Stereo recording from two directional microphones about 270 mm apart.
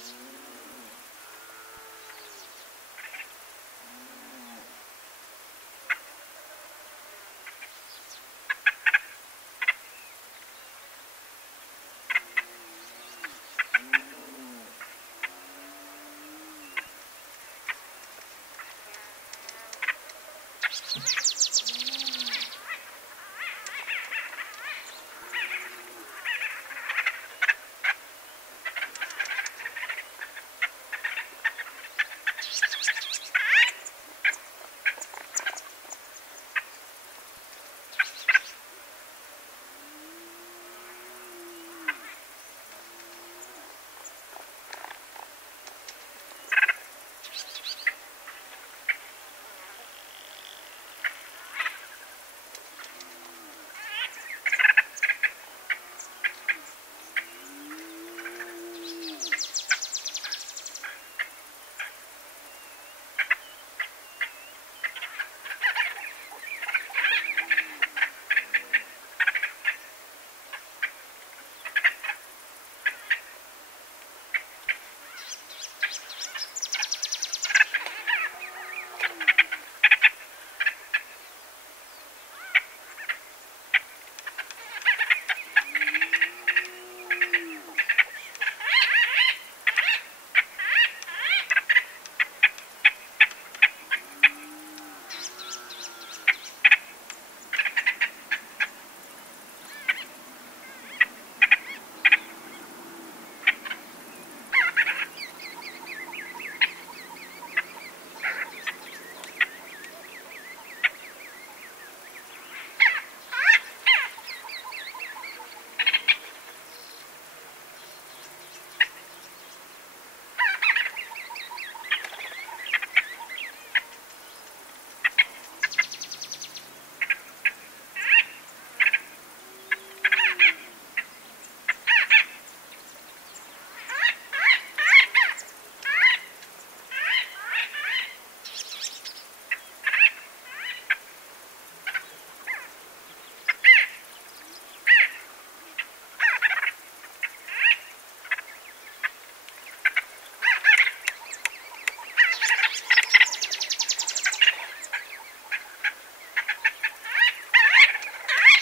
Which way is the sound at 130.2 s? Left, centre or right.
Centre.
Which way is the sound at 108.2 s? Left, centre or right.
Centre.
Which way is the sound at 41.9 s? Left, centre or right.
Centre.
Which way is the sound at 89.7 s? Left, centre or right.
Centre.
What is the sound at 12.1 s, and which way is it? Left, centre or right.
Frog, centre.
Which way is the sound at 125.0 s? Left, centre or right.
Centre.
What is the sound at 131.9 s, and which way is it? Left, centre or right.
Crow, centre.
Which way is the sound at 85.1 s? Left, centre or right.
Centre.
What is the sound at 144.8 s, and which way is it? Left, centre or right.
Owl, left.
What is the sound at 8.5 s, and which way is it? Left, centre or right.
Bird, centre.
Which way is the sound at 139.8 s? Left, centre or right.
Centre.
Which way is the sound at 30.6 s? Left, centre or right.
Centre.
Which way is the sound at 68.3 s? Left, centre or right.
Left.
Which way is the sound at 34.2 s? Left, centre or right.
Centre.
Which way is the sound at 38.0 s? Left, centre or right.
Centre.